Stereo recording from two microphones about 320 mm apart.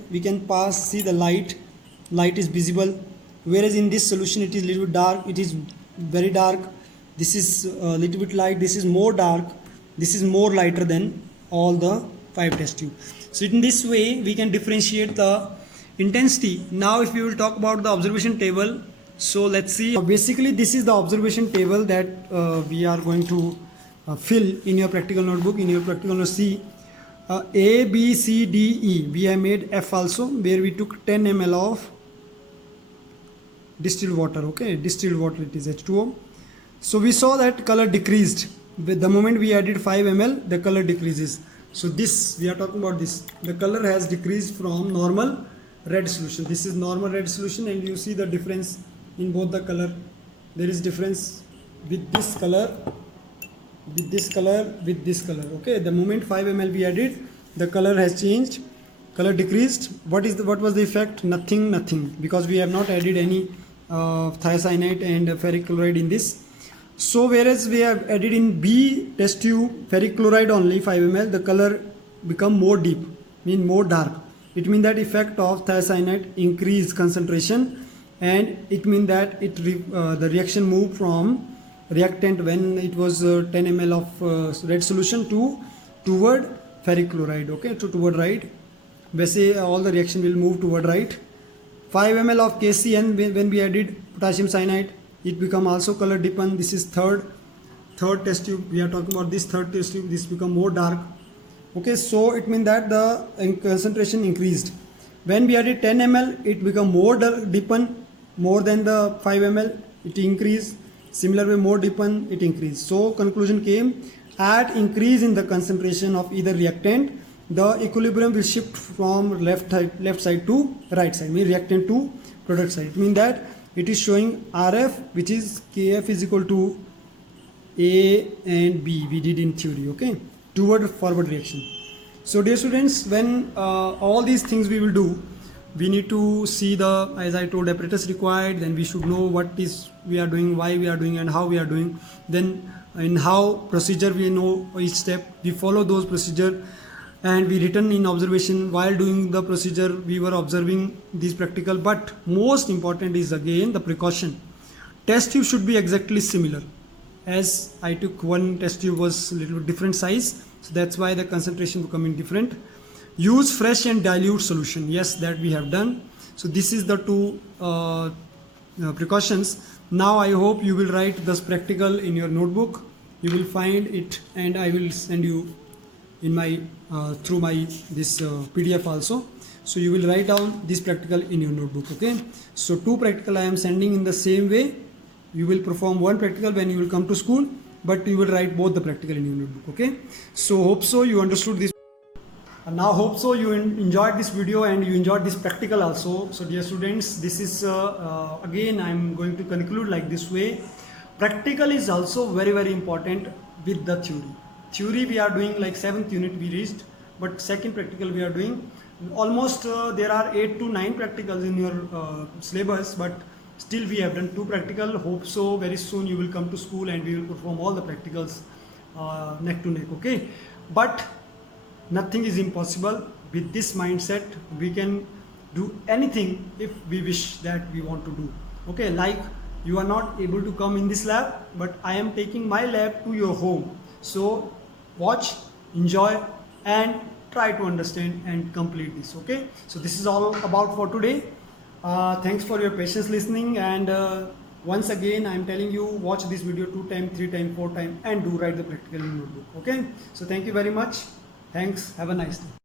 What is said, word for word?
we can pass, see the light, light is visible, whereas in this solution it is little bit dark, it is very dark. This is a little bit light, this is more dark, this is more lighter than all the five test tubes. So in this way we can differentiate the intensity. Now if we will talk about the observation table, so let's see. Basically this is the observation table that uh, we are going to uh, fill in your practical notebook. In your practical note, see uh, A, B, C, D, E. We have made F also, where we took ten milliliters of distilled water. Okay, distilled water, it is H two O. So we saw that color decreased. With the moment we added five milliliters, the color decreases. So this, we are talking about this. The color has decreased from normal red solution. This is normal red solution, and you see the difference in both the color. There is difference with this color, with this color, with this color. Okay, the moment five milliliters we added, the color has changed, color decreased. What is the, what was the effect? Nothing, nothing, because we have not added any uh, thiocyanate and ferric chloride in this. So whereas we have added in B test tube ferric chloride only five milliliters, the color become more deep, mean more dark. It means that effect of thiocyanate increased concentration, and it means that it re, uh, the reaction moved from reactant when it was uh, ten milliliters of uh, red solution to toward ferric chloride. Okay, to toward right. Basically all the reaction will move toward right. five milliliters of K C N when we added potassium cyanide, it become also color deepen. This is third third test tube. We are talking about this third test tube. This become more dark. Okay, so it means that the concentration increased. When we added ten milliliters, it become more deepen, more than the five milliliters, it increased. Similar way, more deepen, it increased. So conclusion came, at increase in the concentration of either reactant, the equilibrium will shift from left left side to right side, mean reactant to product side. It means that it is showing R F, which is K F is equal to A and B, we did in theory, okay, toward forward reaction. So dear students, when uh, all these things we will do, we need to see the, as I told, apparatus required, then we should know what is we are doing, why we are doing, and how we are doing. Then in how procedure we know each step, we follow those procedure, and we written in observation. While doing the procedure we were observing these practical, but most important is again the precaution. Test tube should be exactly similar. As I took one test tube was a little bit different size, so that's why the concentration becoming different. Use fresh and dilute solution. Yes, that we have done. So this is the two uh, uh, precautions. Now I hope you will write this practical in your notebook. You will find it, and I will send you in my uh, through my this uh, P D F also. So you will write down this practical in your notebook. Okay. So two practical I am sending in the same way. You will perform one practical when you will come to school, but you will write both the practical in your notebook. Okay. So hope so you understood this. And now hope so you enjoyed this video and you enjoyed this practical also. So dear students, this is uh, uh, again I am going to conclude like this way. Practical is also very very important with the theory. Theory we are doing like seventh unit we reached, but second practical we are doing almost uh, there are eight to nine practicals in your uh, syllabus, but still we have done two practical. Hope so very soon you will come to school and we will perform all the practicals uh, neck to neck. Okay, but nothing is impossible. With this mindset we can do anything if we wish that we want to do. Okay, like you are not able to come in this lab, but I am taking my lab to your home. So watch, enjoy, and try to understand and complete this. Okay, so this is all about for today. Uh, thanks for your patience listening, and uh, once again I am telling you, watch this video two times, three times, four times, and do write the practical in your notebook. Okay, so thank you very much. Thanks. Have a nice day.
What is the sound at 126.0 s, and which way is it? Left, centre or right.
Speech, right.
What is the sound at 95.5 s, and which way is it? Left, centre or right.
A man's voice, right.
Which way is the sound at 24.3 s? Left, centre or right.
Right.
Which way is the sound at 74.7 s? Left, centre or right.
Right.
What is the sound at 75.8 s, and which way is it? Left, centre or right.
A woman's voice, right.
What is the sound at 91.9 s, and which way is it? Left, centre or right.
A man's voice, right.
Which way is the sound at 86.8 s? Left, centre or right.
Right.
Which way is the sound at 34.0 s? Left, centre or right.
Centre.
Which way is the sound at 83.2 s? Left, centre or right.
Right.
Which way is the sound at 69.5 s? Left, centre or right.
Right.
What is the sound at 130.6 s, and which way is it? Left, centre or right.
A man's voice, right.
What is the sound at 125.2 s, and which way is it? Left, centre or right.
Speech, centre.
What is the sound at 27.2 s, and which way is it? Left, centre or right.
A man's voice, centre.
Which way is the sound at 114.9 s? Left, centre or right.
Right.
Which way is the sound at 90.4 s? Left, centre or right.
Right.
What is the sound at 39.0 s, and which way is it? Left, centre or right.
A man's voice, centre.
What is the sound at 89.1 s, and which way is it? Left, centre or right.
A woman's voice, right.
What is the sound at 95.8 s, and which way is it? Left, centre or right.
Speech, right.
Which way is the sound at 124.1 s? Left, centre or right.
Right.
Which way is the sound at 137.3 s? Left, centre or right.
Centre.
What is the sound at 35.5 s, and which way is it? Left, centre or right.
A man's voice, centre.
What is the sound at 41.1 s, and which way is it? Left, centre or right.
Speech, centre.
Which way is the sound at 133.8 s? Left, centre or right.
Right.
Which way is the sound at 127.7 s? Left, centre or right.
Right.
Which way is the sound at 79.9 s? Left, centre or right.
Right.